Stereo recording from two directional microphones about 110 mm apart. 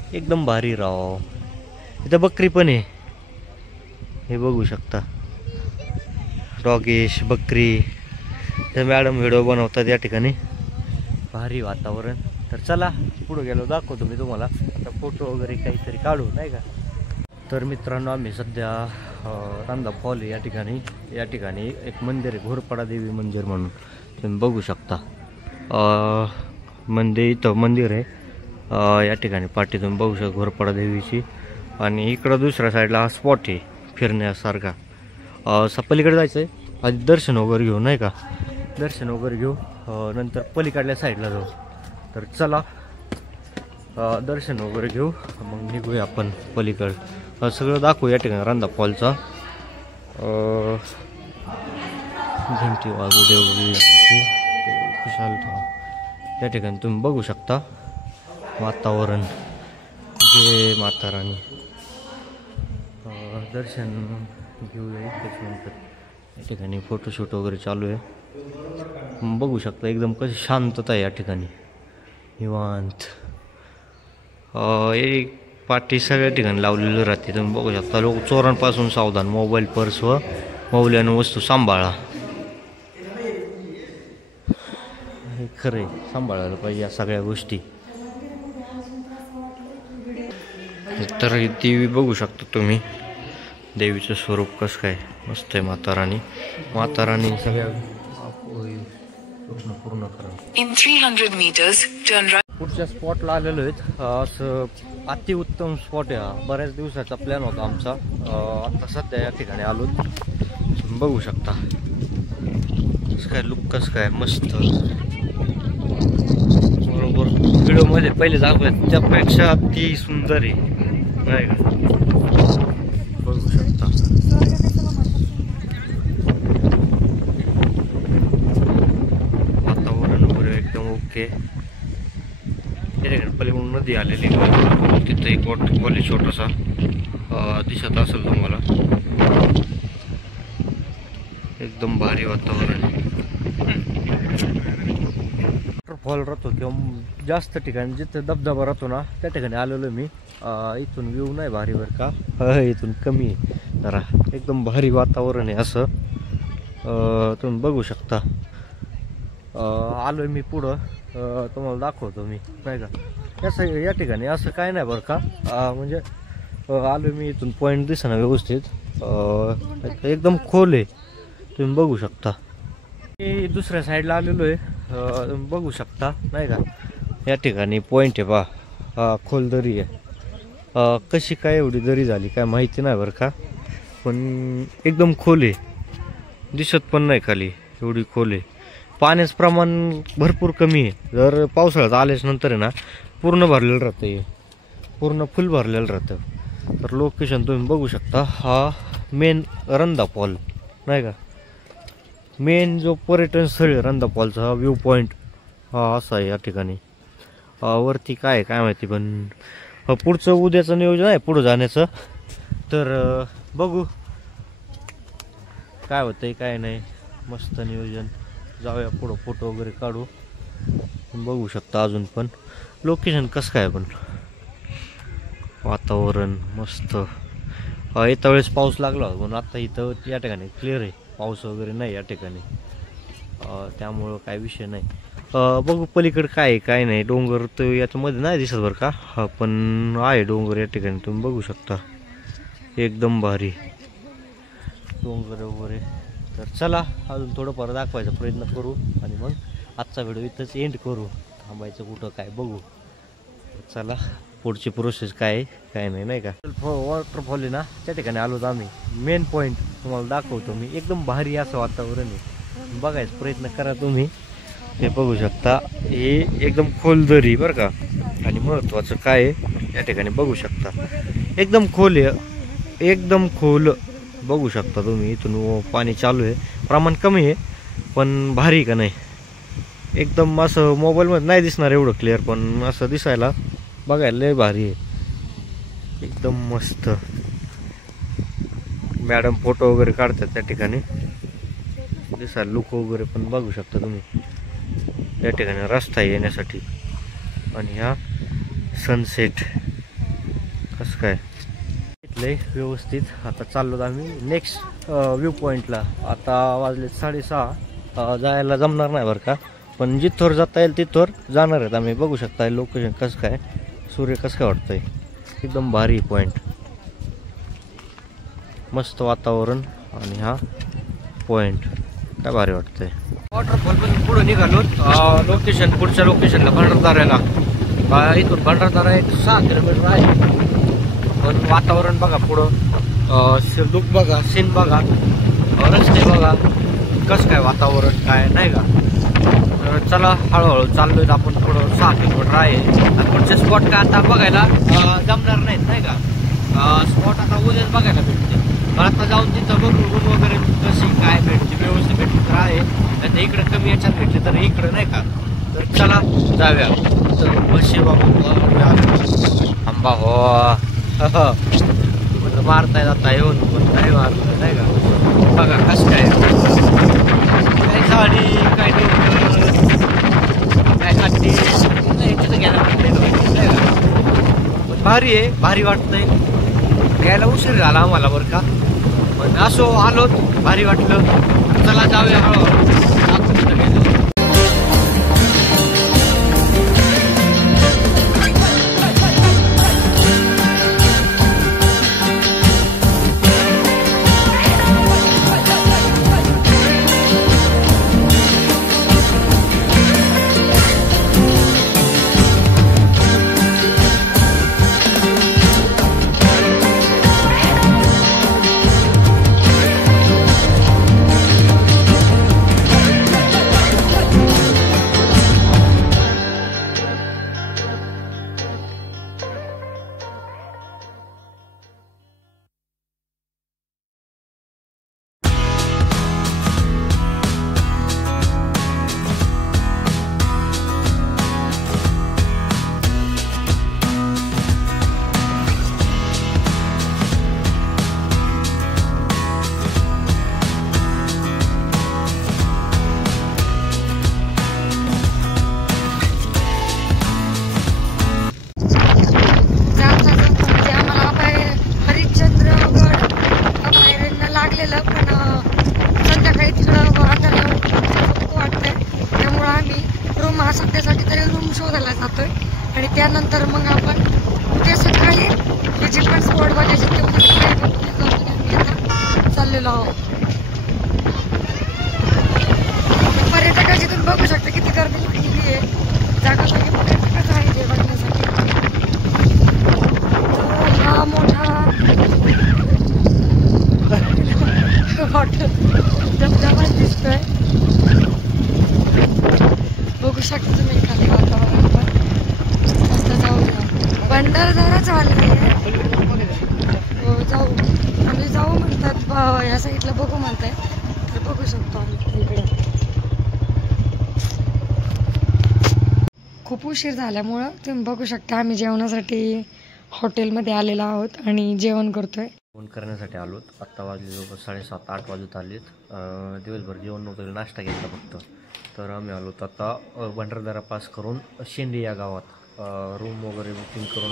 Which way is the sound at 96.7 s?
20° right (ahead or behind).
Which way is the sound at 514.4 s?
Centre (ahead or behind).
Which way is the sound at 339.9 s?
15° left (ahead or behind).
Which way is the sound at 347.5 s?
10° left (ahead or behind).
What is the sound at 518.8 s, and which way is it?
Speech, 10° right (ahead or behind).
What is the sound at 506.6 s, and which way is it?
Speech, centre (ahead or behind).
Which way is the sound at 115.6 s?
Centre (ahead or behind).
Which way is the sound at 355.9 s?
5° left (ahead or behind).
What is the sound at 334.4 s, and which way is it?
Speech, 10° left (ahead or behind).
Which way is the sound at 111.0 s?
5° left (ahead or behind).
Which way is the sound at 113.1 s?
5° left (ahead or behind).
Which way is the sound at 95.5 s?
5° right (ahead or behind).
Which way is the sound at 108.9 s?
5° right (ahead or behind).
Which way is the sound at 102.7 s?
30° right (ahead or behind).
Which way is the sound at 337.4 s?
25° left (ahead or behind).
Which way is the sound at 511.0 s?
Centre (ahead or behind).